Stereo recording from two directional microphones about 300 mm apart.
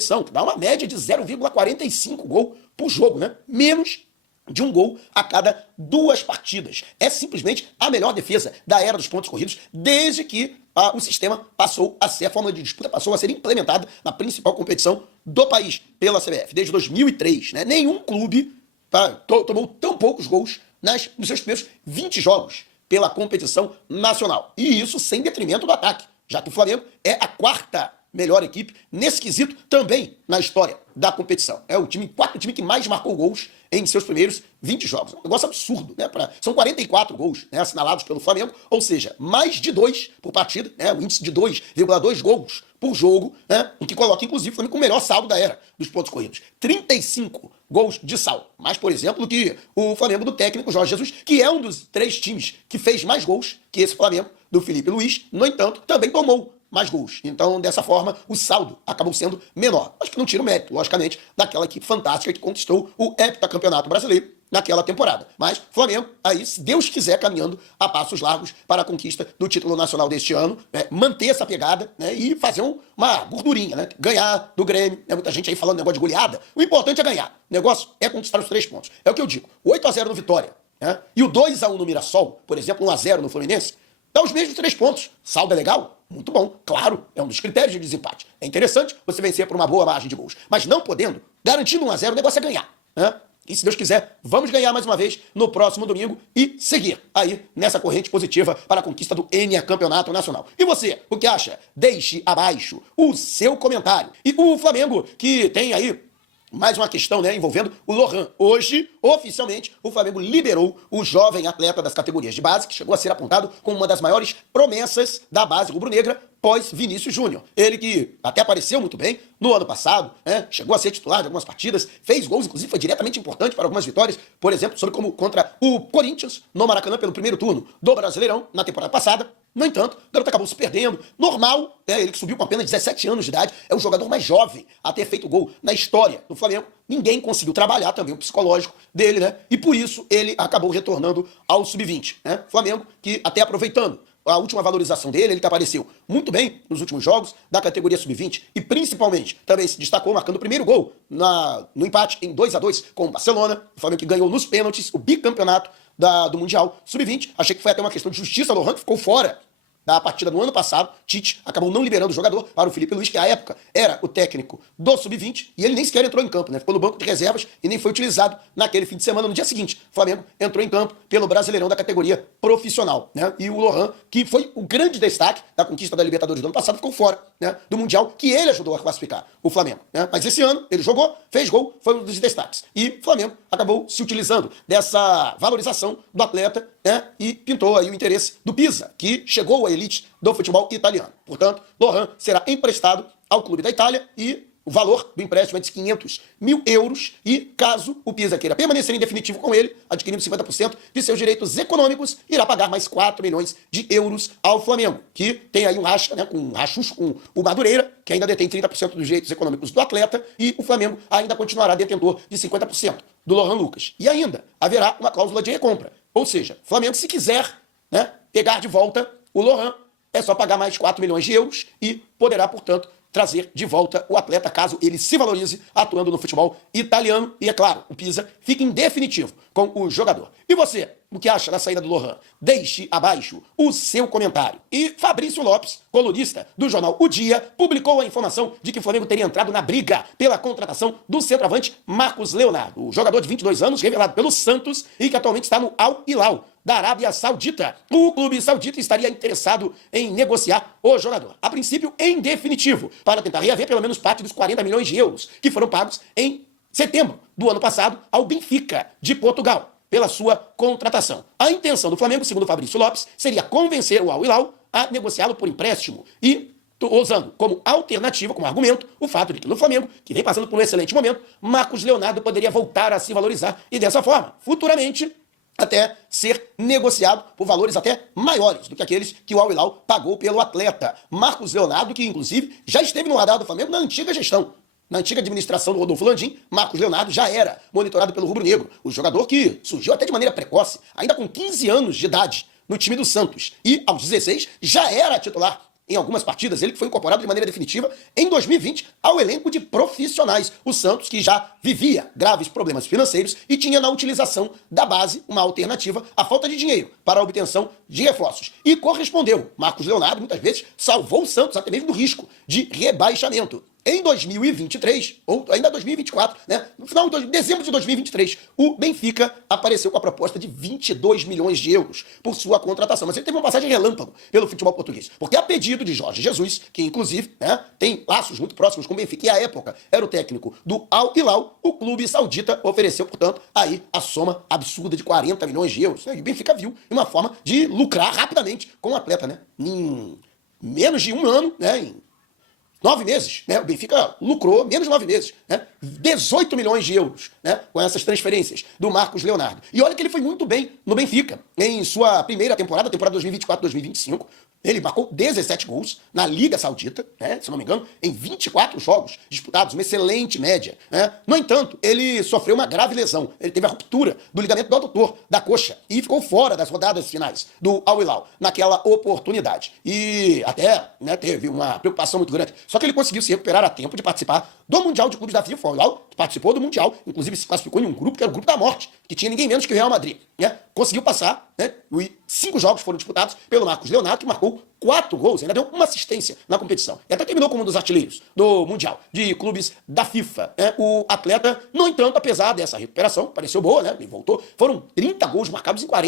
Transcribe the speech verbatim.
que dá uma média de zero vírgula quarenta e cinco gol por jogo, né? Menos de um gol a cada duas partidas. É simplesmente a melhor defesa da era dos pontos corridos desde que ah, o sistema passou a ser, a fórmula de disputa passou a ser implementada na principal competição do país pela C B F, desde dois mil e três. Né? Nenhum clube ah, to- tomou tão poucos gols nas, nos seus primeiros vinte jogos pela competição nacional. E isso sem detrimento do ataque, já que o Flamengo é a quarta melhor equipe nesse quesito também na história da competição. É o time, quarto time que mais marcou gols em seus primeiros vinte jogos. É um negócio absurdo, né? Pra, são quarenta e quatro gols, né, assinalados pelo Flamengo, ou seja, mais de dois por partida, né, o índice de dois vírgula dois gols por jogo, né, o que coloca, inclusive, o Flamengo com o melhor saldo da era dos pontos corridos. trinta e cinco gols de saldo. Mais, por exemplo, do que o Flamengo do técnico Jorge Jesus, que é um dos três times que fez mais gols que esse Flamengo do Felipe Luiz, no entanto, também tomou mais gols. Então, dessa forma, o saldo acabou sendo menor. Acho que não tira o mérito, logicamente, daquela equipe fantástica que conquistou o heptacampeonato brasileiro naquela temporada. Mas Flamengo, aí, se Deus quiser, caminhando a passos largos para a conquista do título nacional deste ano, né, manter essa pegada, né, e fazer um, uma gordurinha, né, ganhar do Grêmio, né, muita gente aí falando negócio de goleada. O importante é ganhar. O negócio é conquistar os três pontos. É o que eu digo. O oito a zero no Vitória, né, e o dois a um no Mirassol, por exemplo, um a zero no Fluminense, dá os mesmos três pontos. Saldo é legal? Muito bom. Claro, é um dos critérios de desempate. É interessante você vencer por uma boa margem de gols. Mas não podendo, garantindo um a zero, o negócio é ganhar, né? E se Deus quiser, vamos ganhar mais uma vez no próximo domingo e seguir aí nessa corrente positiva para a conquista do N Campeonato Nacional. E você, o que acha? Deixe abaixo o seu comentário. E o Flamengo, que tem aí mais uma questão, né, envolvendo o Lohan. Hoje, oficialmente, o Flamengo liberou o jovem atleta das categorias de base, que chegou a ser apontado como uma das maiores promessas da base rubro-negra pós Vinícius Júnior. Ele que até apareceu muito bem no ano passado, né, chegou a ser titular de algumas partidas, fez gols, inclusive foi diretamente importante para algumas vitórias, por exemplo, sobre como contra o Corinthians, no Maracanã, pelo primeiro turno do Brasileirão, na temporada passada. No entanto, o garoto acabou se perdendo. Normal, né? Ele que subiu com apenas dezessete anos de idade, é o jogador mais jovem a ter feito gol na história do Flamengo. Ninguém conseguiu trabalhar também o psicológico dele, né? E por isso ele acabou retornando ao sub vinte, né? Flamengo que até aproveitando a última valorização dele, ele que apareceu muito bem nos últimos jogos da categoria sub vinte e principalmente também se destacou marcando o primeiro gol na, no empate em dois a dois com o Barcelona. O Flamengo que ganhou nos pênaltis o bicampeonato da, do Mundial sub vinte. Achei que foi até uma questão de justiça. Lohan, que ficou fora da partida do ano passado. Tite acabou não liberando o jogador para o Felipe Luiz, que à época era o técnico do sub vinte, e ele nem sequer entrou em campo, né? Ficou no banco de reservas e nem foi utilizado naquele fim de semana. No dia seguinte, o Flamengo entrou em campo pelo Brasileirão da categoria profissional, né? E o Lohan, que foi o grande destaque da conquista da Libertadores do ano passado, ficou fora, né, do Mundial, que ele ajudou a classificar o Flamengo, né? Mas esse ano ele jogou, fez gol, foi um dos destaques. E o Flamengo acabou se utilizando dessa valorização do atleta, né, e pintou aí o interesse do Pisa, que chegou à elite do futebol italiano. Portanto, Lohan será emprestado ao clube da Itália e o valor do empréstimo é de quinhentos mil euros e caso o Pisa queira permanecer em definitivo com ele, adquirindo cinquenta por cento de seus direitos econômicos, irá pagar mais quatro milhões de euros ao Flamengo, que tem aí um racha, né, com rachos com o Madureira, que ainda detém trinta por cento dos direitos econômicos do atleta, e o Flamengo ainda continuará detentor de cinquenta por cento do Lohan Lucas. E ainda haverá uma cláusula de recompra. Ou seja, o Flamengo, se quiser, né, pegar de volta o Lohan, é só pagar mais quatro milhões de euros e poderá, portanto, trazer de volta o atleta, caso ele se valorize atuando no futebol italiano. E, é claro, o Pisa fica em definitivo com o jogador. E você, o que acha da saída do Lohan? Deixe abaixo o seu comentário. E Fabrício Lopes, colunista do jornal O Dia, publicou a informação de que o Flamengo teria entrado na briga pela contratação do centroavante Marcos Leonardo, o jogador de vinte e dois anos, revelado pelo Santos e que atualmente está no Al Hilal da Arábia Saudita. O clube saudita estaria interessado em negociar o jogador, a princípio em definitivo, para tentar reaver pelo menos parte dos quarenta milhões de euros que foram pagos em setembro do ano passado ao Benfica de Portugal pela sua contratação. A intenção do Flamengo, segundo Fabrício Lopes, seria convencer o Al Hilal a negociá-lo por empréstimo e usando como alternativa, como argumento, o fato de que no Flamengo, que vem passando por um excelente momento, Marcos Leonardo poderia voltar a se valorizar e dessa forma, futuramente, até ser negociado por valores até maiores do que aqueles que o Al Hilal pagou pelo atleta. Marcos Leonardo, que inclusive já esteve no radar do Flamengo na antiga gestão. Na antiga administração do Rodolfo Landim, Marcos Leonardo já era monitorado pelo Rubro Negro, o jogador que surgiu até de maneira precoce, ainda com quinze anos de idade, no time do Santos. E aos dezesseis já era titular em algumas partidas, ele que foi incorporado de maneira definitiva em dois mil e vinte ao elenco de profissionais. O Santos, que já vivia graves problemas financeiros e tinha na utilização da base uma alternativa à falta de dinheiro para a obtenção de reforços. E correspondeu. Marcos Leonardo, muitas vezes, salvou o Santos até mesmo do risco de rebaixamento. Em dois mil e vinte e três, ou ainda dois mil e vinte e quatro, né? No final de dezembro de dois mil e vinte e três, o Benfica apareceu com a proposta de vinte e dois milhões de euros por sua contratação. Mas ele teve uma passagem relâmpago pelo futebol português. Porque a pedido de Jorge Jesus, que inclusive, né, tem laços muito próximos com o Benfica, e à época era o técnico do Al Hilal, o clube saudita ofereceu, portanto, aí a soma absurda de quarenta milhões de euros. E o Benfica viu uma forma de lucrar rapidamente com o atleta, né? Em menos de um ano, né? Em Nove meses, né? O Benfica lucrou, menos de nove meses, né? dezoito milhões de euros, né? Com essas transferências do Marcos Leonardo. E olha que ele foi muito bem no Benfica. Em sua primeira temporada, temporada dois mil e vinte e quatro dois mil e vinte e cinco, ele marcou dezessete gols na Liga Saudita, né? Se não me engano, em vinte e quatro jogos disputados, uma excelente média, né? No entanto, ele sofreu uma grave lesão. Ele teve a ruptura do ligamento do adutor da coxa e ficou fora das rodadas finais do Al Hilal naquela oportunidade. E até, né, teve uma preocupação muito grande. Só que ele conseguiu se recuperar a tempo de participar do Mundial de Clubes da FIFA. O Al Hilal participou do Mundial, inclusive se classificou em um grupo que era o grupo da morte, que tinha ninguém menos que o Real Madrid, né? Conseguiu passar, né? E cinco jogos foram disputados pelo Marcos Leonardo, que marcou quatro gols, ainda deu uma assistência na competição. E até terminou como um dos artilheiros do Mundial de Clubes da FIFA, né? O atleta, no entanto, apesar dessa recuperação, pareceu boa, né? Ele voltou, foram trinta gols marcados em quarenta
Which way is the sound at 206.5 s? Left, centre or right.
Centre.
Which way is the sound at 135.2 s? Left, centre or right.
Left.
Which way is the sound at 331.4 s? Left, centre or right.
Left.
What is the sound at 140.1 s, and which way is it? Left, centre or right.
Speech, centre.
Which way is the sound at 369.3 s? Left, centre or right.
Centre.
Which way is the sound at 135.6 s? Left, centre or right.
Centre.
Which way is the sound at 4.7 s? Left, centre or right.
Left.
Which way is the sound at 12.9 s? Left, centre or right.
Left.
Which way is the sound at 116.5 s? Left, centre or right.
Centre.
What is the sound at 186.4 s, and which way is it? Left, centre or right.
Speech, centre.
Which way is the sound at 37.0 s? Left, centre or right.
Left.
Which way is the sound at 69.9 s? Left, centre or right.
Centre.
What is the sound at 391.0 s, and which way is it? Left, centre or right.
Speech, centre.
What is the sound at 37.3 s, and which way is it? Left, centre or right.
Speech, centre.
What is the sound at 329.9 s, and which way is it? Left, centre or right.
Speech, centre.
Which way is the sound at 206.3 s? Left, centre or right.
Left.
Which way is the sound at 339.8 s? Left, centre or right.
Left.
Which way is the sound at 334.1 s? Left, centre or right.
Centre.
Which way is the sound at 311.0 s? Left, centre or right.
Left.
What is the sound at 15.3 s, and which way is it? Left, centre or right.
Speech, centre.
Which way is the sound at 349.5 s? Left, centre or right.
Centre.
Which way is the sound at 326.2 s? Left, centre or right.
Centre.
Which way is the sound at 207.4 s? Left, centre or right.
Centre.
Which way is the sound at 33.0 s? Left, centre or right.
Left.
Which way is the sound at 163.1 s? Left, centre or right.
Centre.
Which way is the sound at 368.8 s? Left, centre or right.
Left.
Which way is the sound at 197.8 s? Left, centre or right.
Left.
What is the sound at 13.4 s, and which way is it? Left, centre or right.
Speech, centre.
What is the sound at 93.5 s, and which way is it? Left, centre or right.
Speech, centre.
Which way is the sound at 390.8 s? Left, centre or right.
Left.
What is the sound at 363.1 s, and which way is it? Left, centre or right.
Speech, centre.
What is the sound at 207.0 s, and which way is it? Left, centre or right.
Speech, left.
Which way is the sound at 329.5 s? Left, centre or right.
Centre.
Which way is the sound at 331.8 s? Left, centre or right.
Centre.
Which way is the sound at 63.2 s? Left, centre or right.
Centre.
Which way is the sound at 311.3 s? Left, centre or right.
Centre.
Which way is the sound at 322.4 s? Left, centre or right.
Left.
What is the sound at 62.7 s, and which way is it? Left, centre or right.
Speech, left.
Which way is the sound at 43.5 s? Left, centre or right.
Centre.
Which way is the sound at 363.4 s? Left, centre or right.
Centre.